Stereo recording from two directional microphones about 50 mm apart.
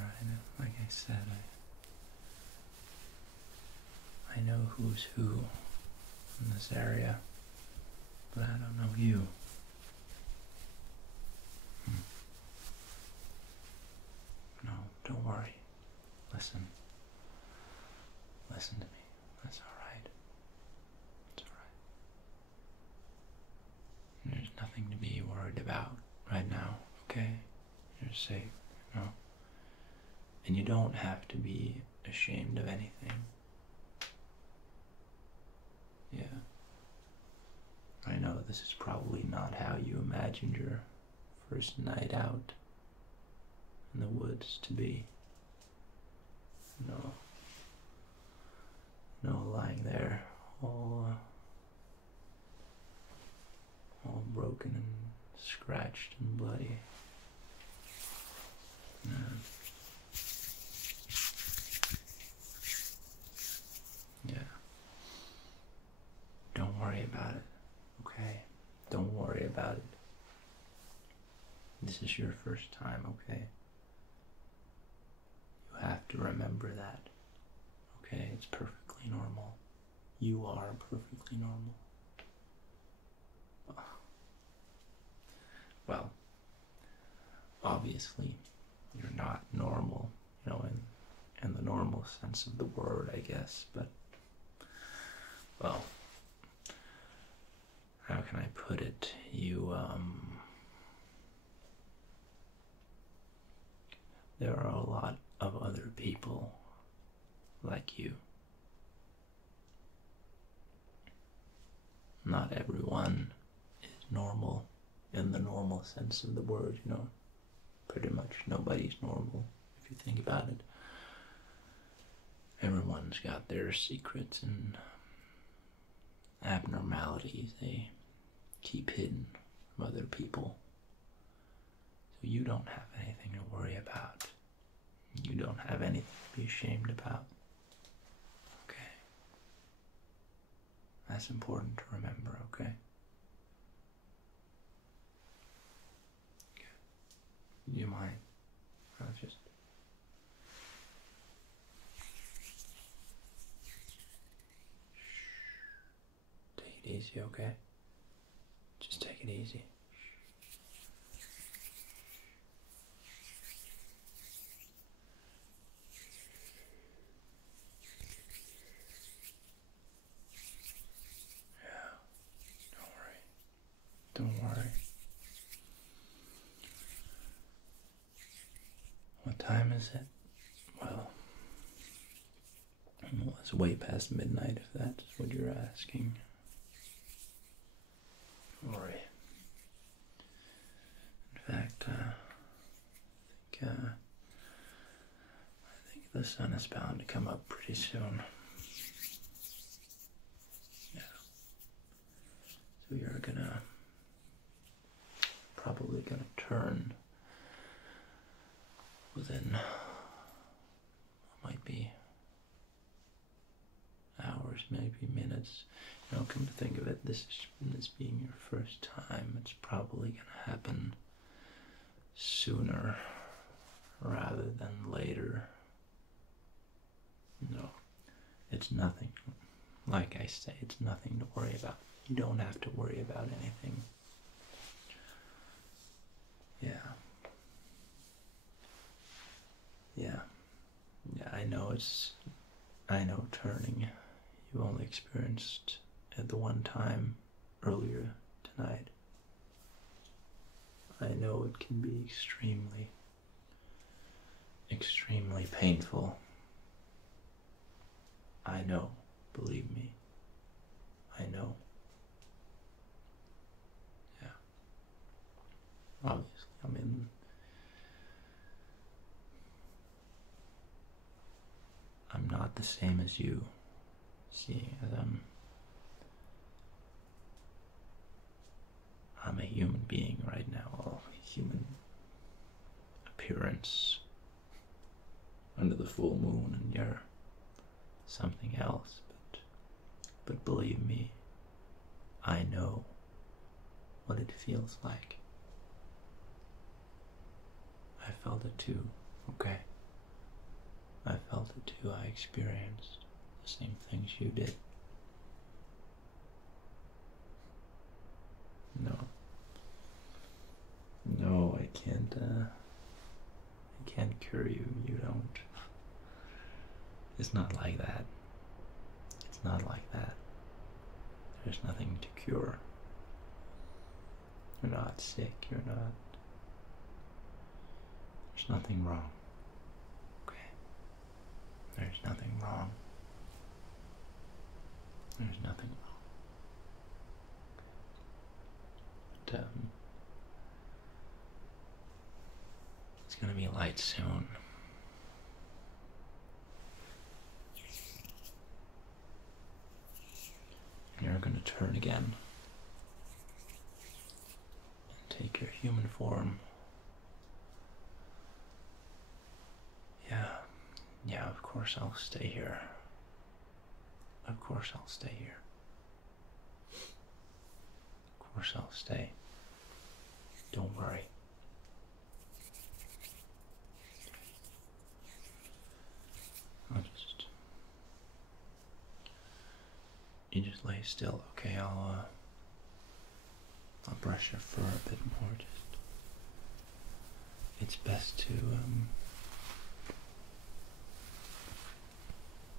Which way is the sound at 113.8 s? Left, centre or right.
Right.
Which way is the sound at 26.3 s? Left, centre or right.
Centre.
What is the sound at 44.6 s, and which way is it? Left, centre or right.
Speech, left.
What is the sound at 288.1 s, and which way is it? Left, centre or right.
Speech, left.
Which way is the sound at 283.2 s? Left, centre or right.
Centre.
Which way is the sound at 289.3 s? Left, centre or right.
Left.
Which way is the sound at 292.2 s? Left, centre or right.
Left.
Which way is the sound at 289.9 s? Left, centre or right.
Left.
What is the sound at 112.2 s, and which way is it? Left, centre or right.
Speech, left.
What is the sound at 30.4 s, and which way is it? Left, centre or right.
Speech, centre.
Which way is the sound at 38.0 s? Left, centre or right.
Left.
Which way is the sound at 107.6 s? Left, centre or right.
Left.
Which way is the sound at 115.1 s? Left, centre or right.
Left.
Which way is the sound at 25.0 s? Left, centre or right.
Centre.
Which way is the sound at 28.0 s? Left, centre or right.
Centre.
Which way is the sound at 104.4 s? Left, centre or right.
Left.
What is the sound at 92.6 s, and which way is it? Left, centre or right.
Speech, left.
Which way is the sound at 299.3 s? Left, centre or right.
Right.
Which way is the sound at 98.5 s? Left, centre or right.
Centre.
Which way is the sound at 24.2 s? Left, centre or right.
Left.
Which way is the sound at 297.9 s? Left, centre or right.
Right.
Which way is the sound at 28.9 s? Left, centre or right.
Left.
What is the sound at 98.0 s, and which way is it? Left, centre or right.
Speech, centre.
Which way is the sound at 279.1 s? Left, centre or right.
Left.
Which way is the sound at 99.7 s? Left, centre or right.
Left.